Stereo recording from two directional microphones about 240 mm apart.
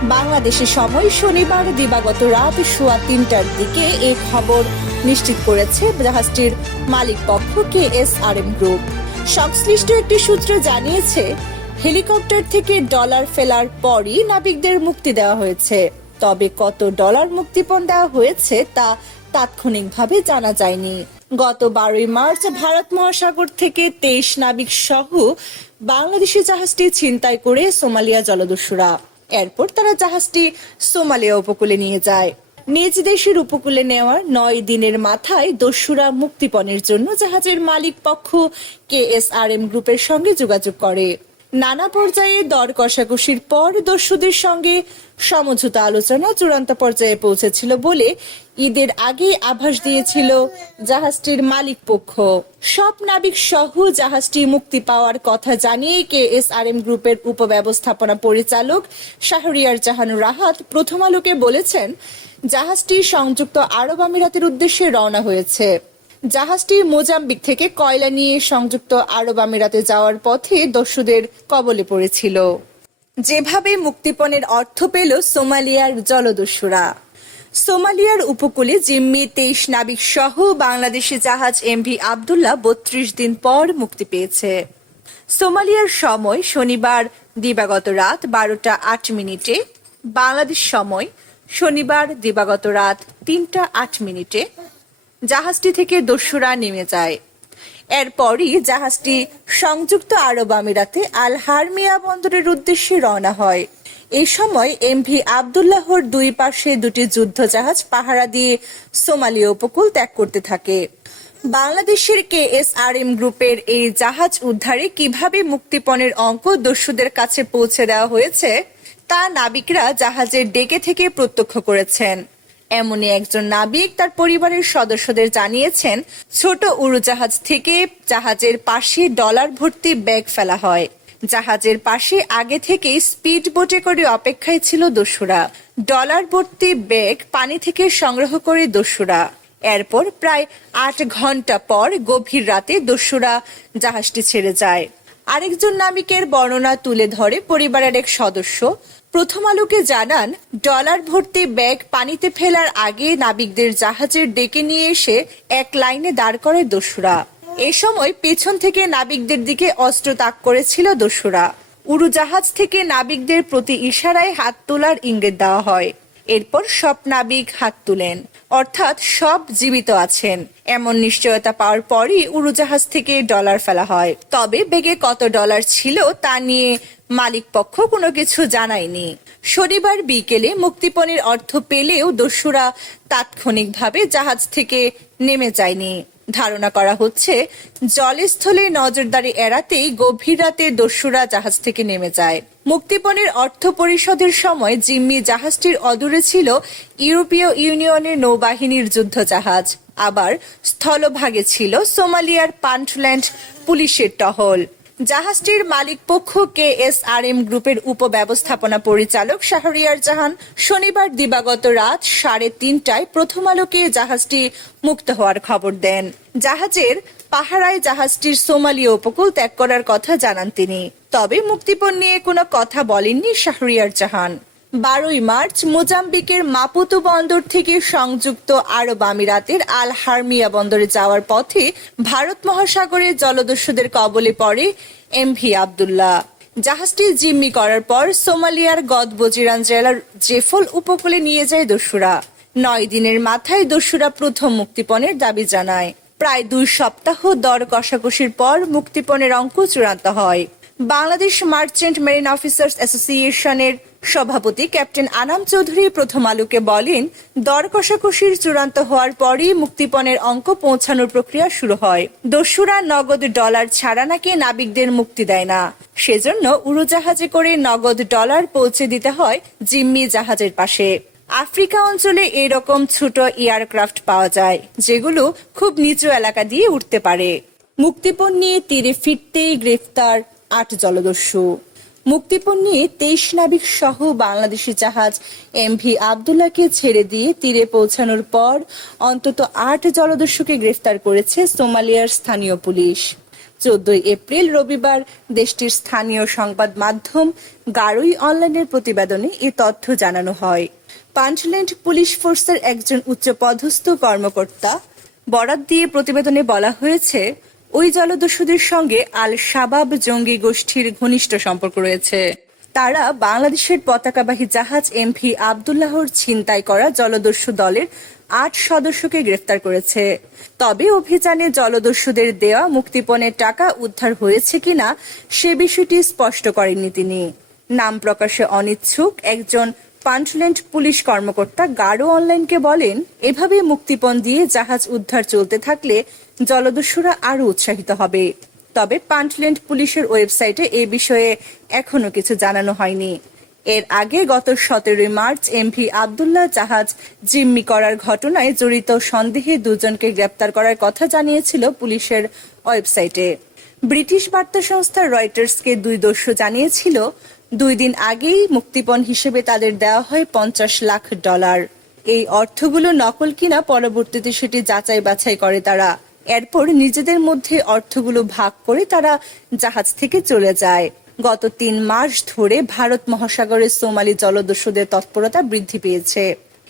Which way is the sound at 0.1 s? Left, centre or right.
Centre.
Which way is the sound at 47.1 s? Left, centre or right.
Right.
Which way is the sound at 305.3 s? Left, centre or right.
Centre.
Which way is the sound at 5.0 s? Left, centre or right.
Centre.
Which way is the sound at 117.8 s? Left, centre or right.
Centre.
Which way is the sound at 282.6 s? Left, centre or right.
Centre.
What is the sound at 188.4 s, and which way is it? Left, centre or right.
A woman's voice, centre.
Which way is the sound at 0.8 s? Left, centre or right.
Centre.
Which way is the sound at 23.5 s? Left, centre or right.
Right.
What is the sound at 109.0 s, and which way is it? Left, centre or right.
A woman's voice, centre.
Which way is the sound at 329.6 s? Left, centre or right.
Centre.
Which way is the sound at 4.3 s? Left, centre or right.
Right.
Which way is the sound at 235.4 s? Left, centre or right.
Centre.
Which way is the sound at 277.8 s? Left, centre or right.
Right.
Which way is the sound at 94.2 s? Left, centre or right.
Centre.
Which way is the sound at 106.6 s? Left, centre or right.
Right.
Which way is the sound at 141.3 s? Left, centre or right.
Centre.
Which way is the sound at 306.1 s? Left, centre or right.
Centre.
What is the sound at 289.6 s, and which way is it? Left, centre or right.
A woman's voice, centre.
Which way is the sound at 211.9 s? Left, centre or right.
Centre.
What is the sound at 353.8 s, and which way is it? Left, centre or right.
A woman's voice, centre.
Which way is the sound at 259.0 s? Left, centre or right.
Centre.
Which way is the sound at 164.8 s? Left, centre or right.
Centre.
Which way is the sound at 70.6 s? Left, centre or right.
Centre.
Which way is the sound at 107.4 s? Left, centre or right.
Centre.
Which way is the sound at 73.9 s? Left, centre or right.
Centre.